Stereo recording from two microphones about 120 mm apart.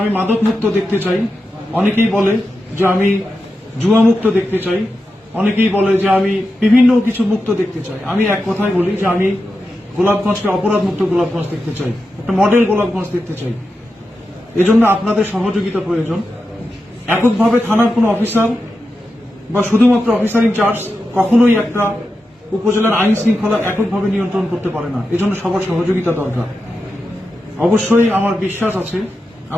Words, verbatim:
আমি মাদক মুক্ত দেখতে চাই, অনেকেই বলে যে আমি জুয়া মুক্ত দেখতে চাই, অনেকেই বলে যে আমি বিভিন্ন কিছু মুক্ত দেখতে চাই। আমি এক কথাই বলি যে আমি গোলাপগঞ্জকে অপরাধ মুক্ত গোলাপগঞ্জ দেখতে চাই, একটা মডেল গোলাপগঞ্জ দেখতে চাই। এজন্য আপনাদের সহযোগিতা প্রয়োজন। এককভাবে থানার কোন অফিসার বা শুধুমাত্র অফিসার ইনচার্জ কখনোই একটা উপজেলার আইন শৃঙ্খলা এককভাবে নিয়ন্ত্রণ করতে পারে না। এজন্য সবার সহযোগিতা দরকার। অবশ্যই আমার বিশ্বাস আছে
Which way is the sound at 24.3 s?
10° right (ahead or behind).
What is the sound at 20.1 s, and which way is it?
A man's voice, 15° right (ahead or behind).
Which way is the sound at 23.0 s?
15° left (ahead or behind).